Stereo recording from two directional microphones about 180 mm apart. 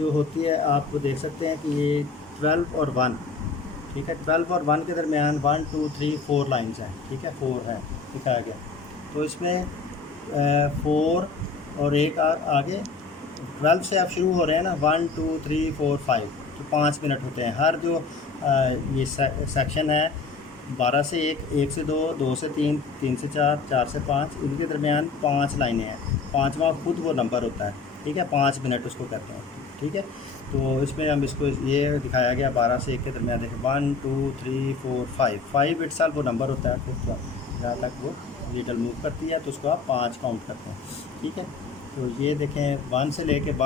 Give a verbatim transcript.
जो होती है आप देख सकते हैं कि ये ट्वेल्व और वन, ठीक है, ट्वेल्व और वन के दरमियान one two three four lines हैं, ठीक है, फोर है दिखाया गया। तो इसमें फोर और एक आगे ट्वेल्व से आप शुरू हो रहे हैं ना, one two three four five, तो पाँच मिनट होते हैं हर जो आ, ये सेक्शन है। बारह से एक, एक से दो, दो से तीन, तीन से चार, चार से पाँच, इनके दरमियान पाँच लाइनें हैं, पाँचवा खुद वो नंबर होता है, ठीक है, पाँच मिनट उसको करते हैं, ठीक है। तो इसमें हम इसको ये दिखाया गया बारह से एक के दरमियान देखें, one two three four five, five itself वो नंबर होता है, फिर जहाँ तक वो नीडल मूव करती है तो उसको आप पाँच काउंट करते हैं, ठीक है। तो ये देखें वन से लेके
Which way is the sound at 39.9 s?
30° left (ahead or behind).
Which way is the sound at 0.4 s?
35° left (ahead or behind).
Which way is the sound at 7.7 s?
35° left (ahead or behind).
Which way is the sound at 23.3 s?
35° left (ahead or behind).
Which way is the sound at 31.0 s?
35° left (ahead or behind).